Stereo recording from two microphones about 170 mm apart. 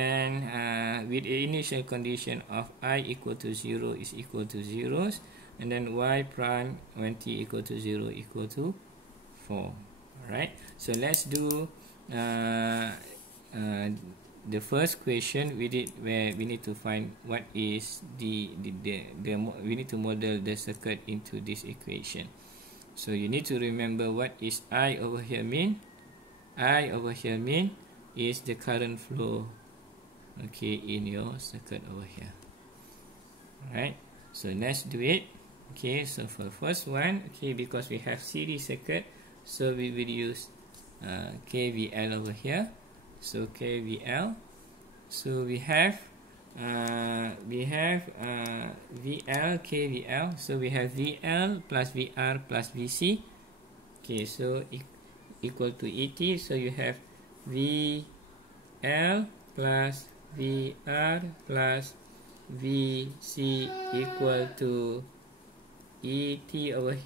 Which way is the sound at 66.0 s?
70° right (ahead or behind).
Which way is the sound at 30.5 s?
70° right (ahead or behind).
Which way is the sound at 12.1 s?
70° right (ahead or behind).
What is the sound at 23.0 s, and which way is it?
Speech, 70° right (ahead or behind).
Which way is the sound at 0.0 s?
70° right (ahead or behind).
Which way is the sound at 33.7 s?
60° right (ahead or behind).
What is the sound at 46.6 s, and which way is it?
Speech, 55° right (ahead or behind).